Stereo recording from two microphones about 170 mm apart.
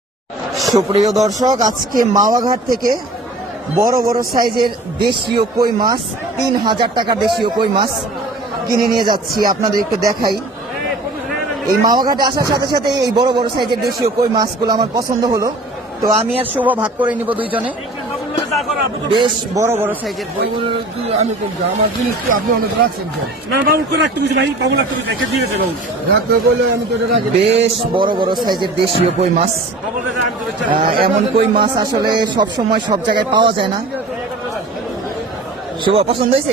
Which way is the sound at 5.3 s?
65° right (ahead or behind).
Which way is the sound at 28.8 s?
35° right (ahead or behind).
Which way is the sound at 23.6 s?
70° right (ahead or behind).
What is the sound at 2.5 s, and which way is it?
Speech, 55° right (ahead or behind).